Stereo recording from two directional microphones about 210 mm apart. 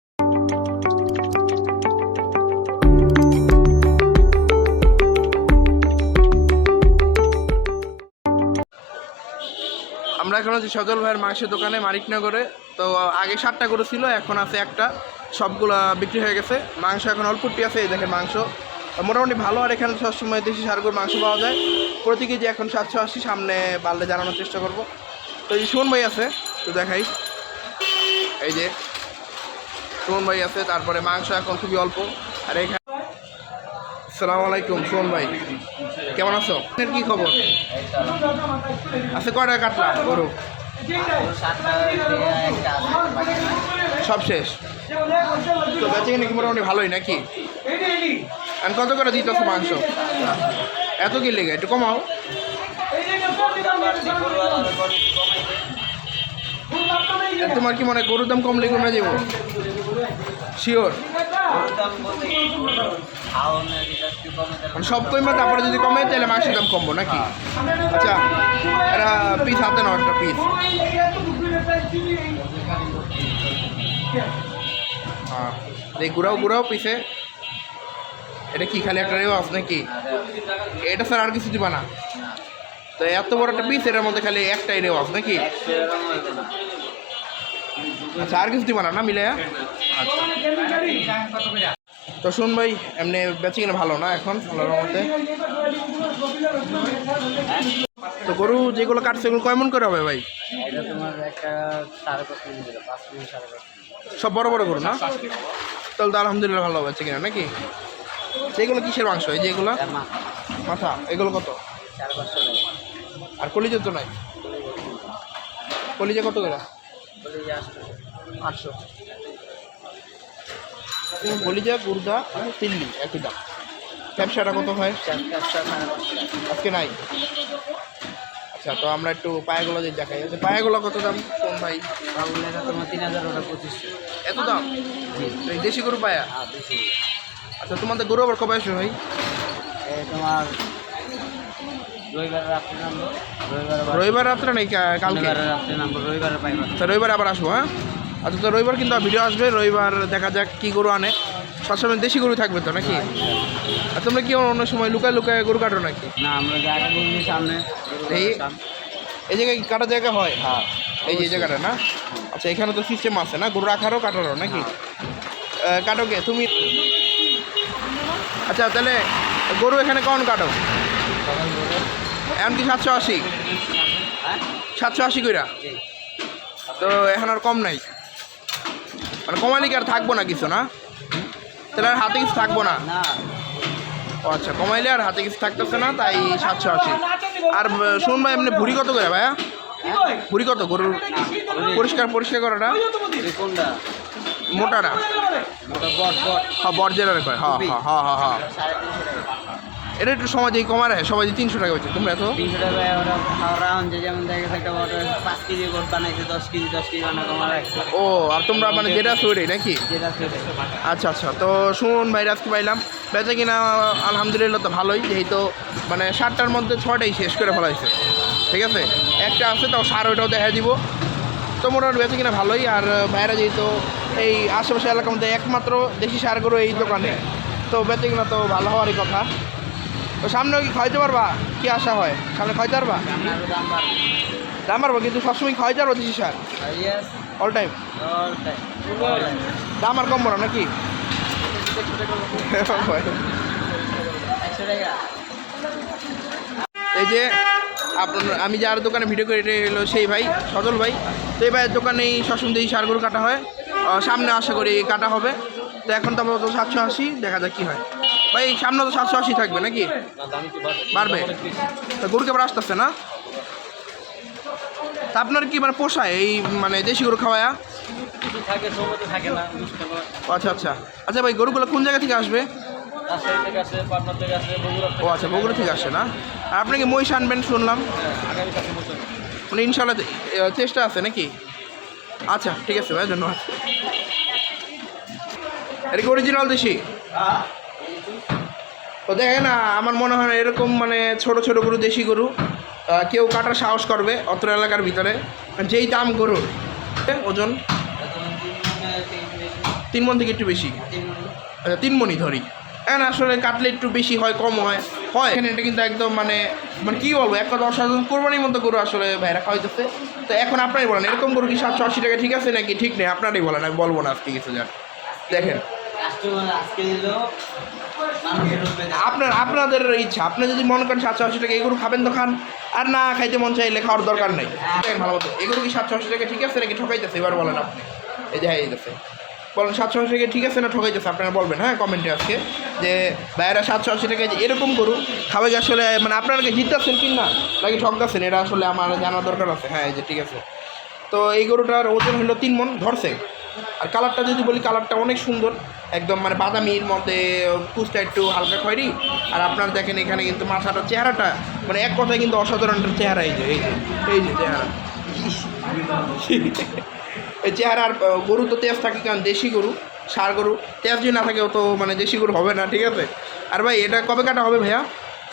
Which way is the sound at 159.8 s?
5° left (ahead or behind).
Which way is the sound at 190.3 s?
Centre (ahead or behind).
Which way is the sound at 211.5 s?
15° left (ahead or behind).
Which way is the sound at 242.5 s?
15° right (ahead or behind).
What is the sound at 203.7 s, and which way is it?
Speech, 5° right (ahead or behind).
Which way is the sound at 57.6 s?
5° left (ahead or behind).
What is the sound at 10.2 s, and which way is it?
A man's voice, 5° right (ahead or behind).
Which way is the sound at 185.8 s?
10° left (ahead or behind).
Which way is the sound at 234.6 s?
15° right (ahead or behind).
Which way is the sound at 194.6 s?
Centre (ahead or behind).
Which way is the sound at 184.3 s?
Centre (ahead or behind).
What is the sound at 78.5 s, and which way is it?
A man's voice, 5° right (ahead or behind).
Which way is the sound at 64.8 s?
Centre (ahead or behind).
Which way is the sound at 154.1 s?
10° right (ahead or behind).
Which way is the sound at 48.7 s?
Centre (ahead or behind).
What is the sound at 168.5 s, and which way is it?
Speech, 10° right (ahead or behind).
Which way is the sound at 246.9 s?
5° right (ahead or behind).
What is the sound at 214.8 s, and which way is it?
Speech, 10° right (ahead or behind).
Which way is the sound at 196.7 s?
5° right (ahead or behind).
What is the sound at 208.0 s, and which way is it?
Speech, 5° right (ahead or behind).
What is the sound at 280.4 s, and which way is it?
A man's voice, 5° right (ahead or behind).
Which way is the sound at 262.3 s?
5° right (ahead or behind).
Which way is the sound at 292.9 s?
10° right (ahead or behind).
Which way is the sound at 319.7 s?
10° right (ahead or behind).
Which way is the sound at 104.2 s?
Centre (ahead or behind).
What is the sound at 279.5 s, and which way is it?
A man's voice, 5° left (ahead or behind).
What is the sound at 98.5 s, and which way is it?
A man's voice, 5° right (ahead or behind).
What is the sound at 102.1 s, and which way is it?
A man's voice, 5° left (ahead or behind).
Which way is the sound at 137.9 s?
Centre (ahead or behind).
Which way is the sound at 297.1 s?
5° right (ahead or behind).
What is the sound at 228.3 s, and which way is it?
Speech, 20° right (ahead or behind).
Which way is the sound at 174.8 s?
5° right (ahead or behind).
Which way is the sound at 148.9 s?
5° left (ahead or behind).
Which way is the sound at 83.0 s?
5° right (ahead or behind).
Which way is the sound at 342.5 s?
Centre (ahead or behind).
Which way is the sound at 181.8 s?
Centre (ahead or behind).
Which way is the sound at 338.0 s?
Centre (ahead or behind).